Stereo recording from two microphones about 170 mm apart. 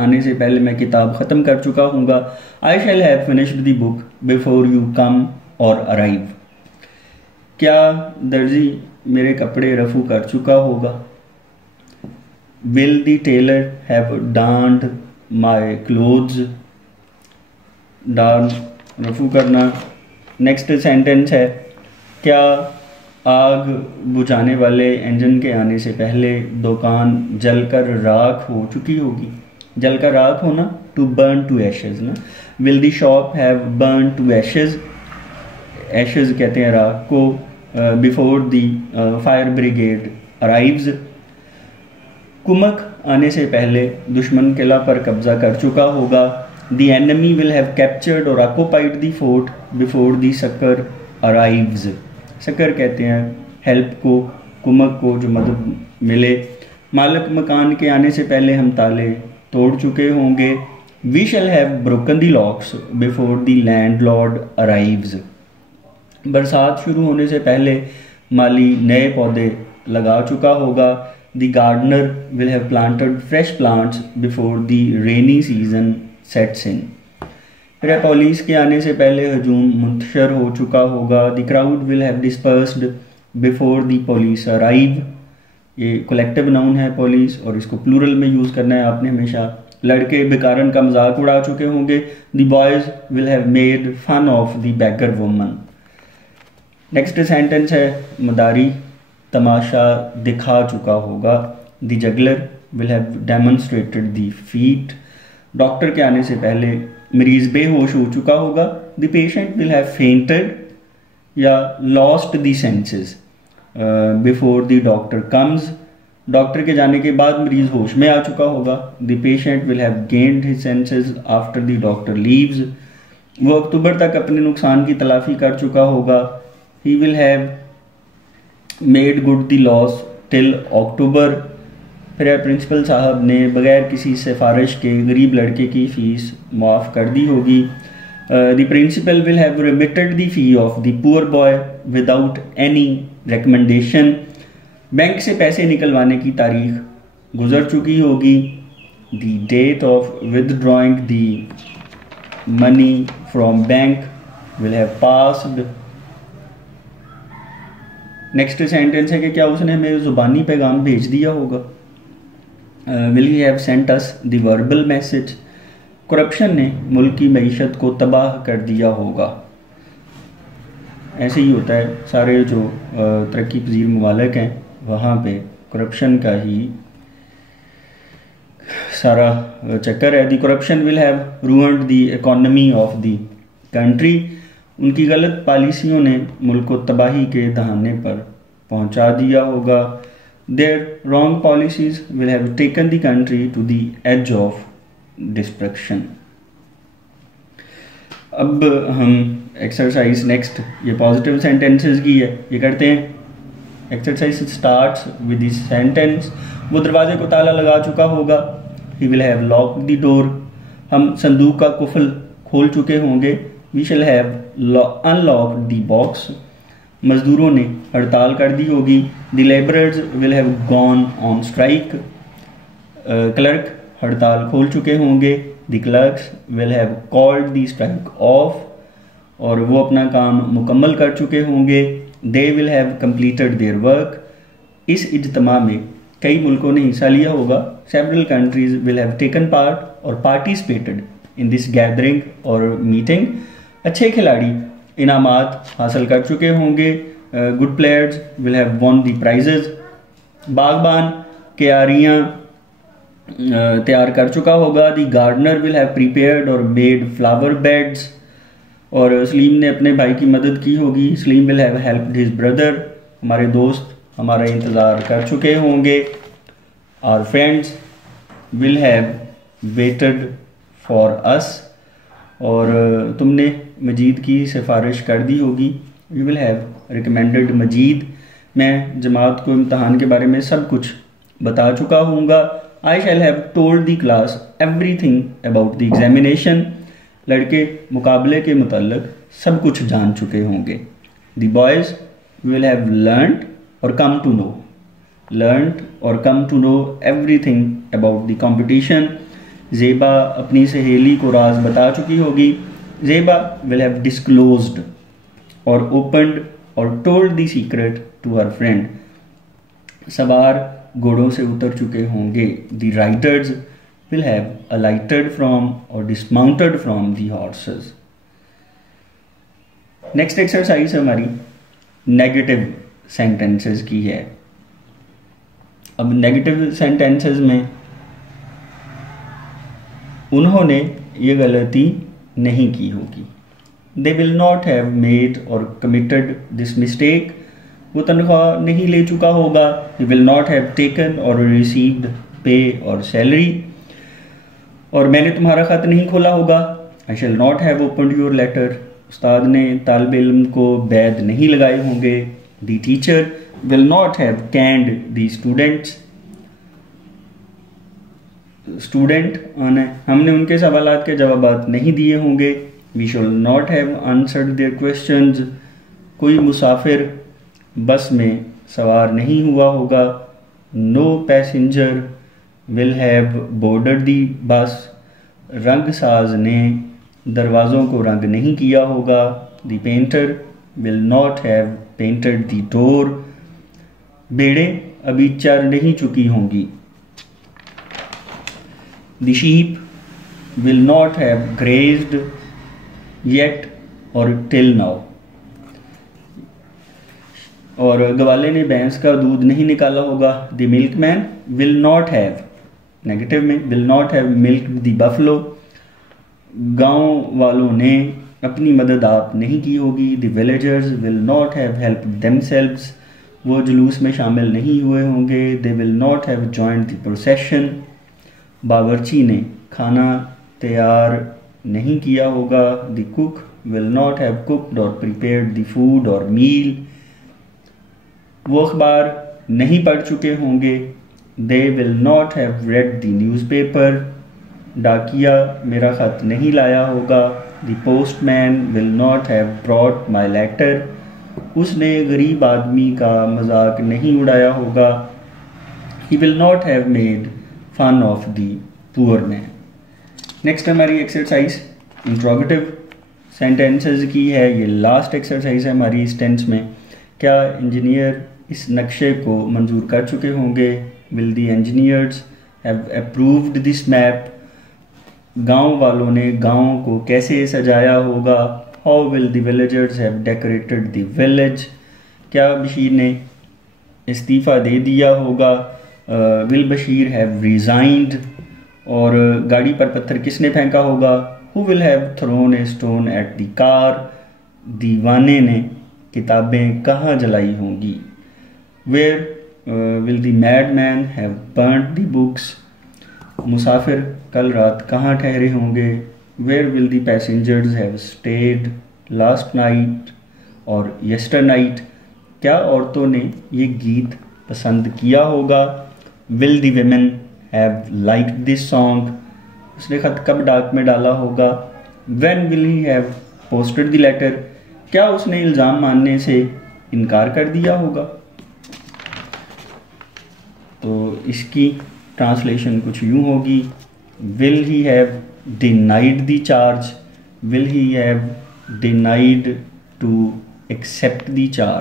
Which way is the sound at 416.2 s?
60° left (ahead or behind).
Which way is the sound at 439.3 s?
55° left (ahead or behind).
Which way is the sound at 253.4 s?
60° left (ahead or behind).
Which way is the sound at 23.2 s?
50° left (ahead or behind).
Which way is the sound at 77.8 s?
50° left (ahead or behind).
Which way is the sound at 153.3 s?
55° left (ahead or behind).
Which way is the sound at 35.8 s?
55° left (ahead or behind).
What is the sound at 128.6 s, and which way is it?
A man's voice, 55° left (ahead or behind).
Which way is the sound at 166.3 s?
55° left (ahead or behind).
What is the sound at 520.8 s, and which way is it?
Speech, 55° left (ahead or behind).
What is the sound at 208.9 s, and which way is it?
Speech, 55° left (ahead or behind).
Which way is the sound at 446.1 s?
55° left (ahead or behind).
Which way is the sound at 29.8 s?
55° left (ahead or behind).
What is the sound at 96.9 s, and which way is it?
Speech, 55° left (ahead or behind).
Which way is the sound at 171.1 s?
50° left (ahead or behind).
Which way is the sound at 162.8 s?
60° left (ahead or behind).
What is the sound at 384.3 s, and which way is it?
Speech, 55° left (ahead or behind).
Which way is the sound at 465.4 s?
55° left (ahead or behind).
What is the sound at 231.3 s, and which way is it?
Speech, 55° left (ahead or behind).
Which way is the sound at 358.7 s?
60° left (ahead or behind).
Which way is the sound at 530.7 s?
50° left (ahead or behind).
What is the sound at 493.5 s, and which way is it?
Speech, 60° left (ahead or behind).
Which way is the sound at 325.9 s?
45° left (ahead or behind).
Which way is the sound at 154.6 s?
55° left (ahead or behind).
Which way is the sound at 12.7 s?
55° left (ahead or behind).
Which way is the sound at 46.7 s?
55° left (ahead or behind).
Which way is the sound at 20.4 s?
55° left (ahead or behind).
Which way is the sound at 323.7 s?
50° left (ahead or behind).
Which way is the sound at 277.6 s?
55° left (ahead or behind).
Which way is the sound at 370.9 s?
50° left (ahead or behind).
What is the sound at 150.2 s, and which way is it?
Speech, 55° left (ahead or behind).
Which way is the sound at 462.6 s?
55° left (ahead or behind).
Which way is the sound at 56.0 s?
60° left (ahead or behind).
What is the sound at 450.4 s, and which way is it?
Speech, 65° left (ahead or behind).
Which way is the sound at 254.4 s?
55° left (ahead or behind).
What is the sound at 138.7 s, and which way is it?
Speech, 55° left (ahead or behind).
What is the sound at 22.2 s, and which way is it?
Speech, 50° left (ahead or behind).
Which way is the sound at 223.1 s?
50° left (ahead or behind).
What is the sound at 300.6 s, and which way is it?
Speech, 55° left (ahead or behind).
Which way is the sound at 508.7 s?
55° left (ahead or behind).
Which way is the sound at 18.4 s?
Centre (ahead or behind).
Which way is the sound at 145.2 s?
55° left (ahead or behind).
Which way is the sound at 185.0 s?
55° left (ahead or behind).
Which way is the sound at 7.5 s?
60° left (ahead or behind).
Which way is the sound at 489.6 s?
55° left (ahead or behind).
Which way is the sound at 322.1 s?
55° left (ahead or behind).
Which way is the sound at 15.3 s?
55° left (ahead or behind).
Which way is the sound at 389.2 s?
60° left (ahead or behind).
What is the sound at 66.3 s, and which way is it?
A man's voice, 50° left (ahead or behind).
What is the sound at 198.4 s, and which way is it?
Speech, 55° left (ahead or behind).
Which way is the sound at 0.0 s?
60° left (ahead or behind).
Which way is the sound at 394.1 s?
55° left (ahead or behind).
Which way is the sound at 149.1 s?
55° left (ahead or behind).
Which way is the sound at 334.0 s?
50° left (ahead or behind).